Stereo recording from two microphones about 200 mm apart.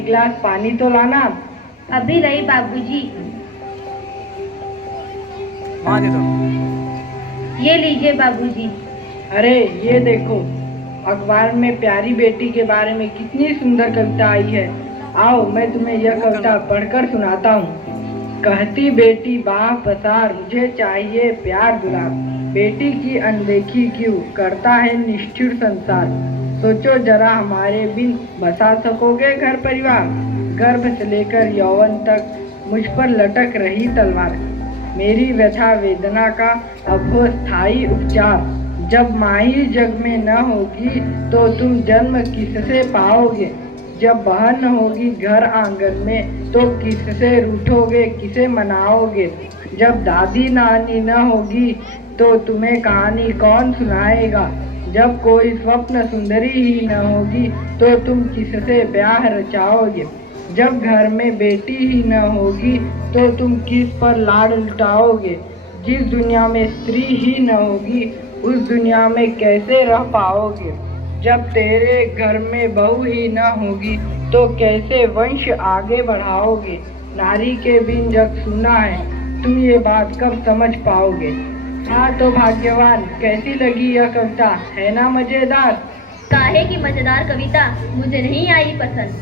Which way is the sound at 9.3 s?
35° left (ahead or behind).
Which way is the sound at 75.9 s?
20° left (ahead or behind).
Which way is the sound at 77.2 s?
45° left (ahead or behind).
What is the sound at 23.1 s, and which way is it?
A woman's voice, 45° left (ahead or behind).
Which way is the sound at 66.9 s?
30° left (ahead or behind).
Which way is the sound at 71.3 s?
55° right (ahead or behind).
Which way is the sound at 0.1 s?
40° left (ahead or behind).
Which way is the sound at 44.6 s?
50° left (ahead or behind).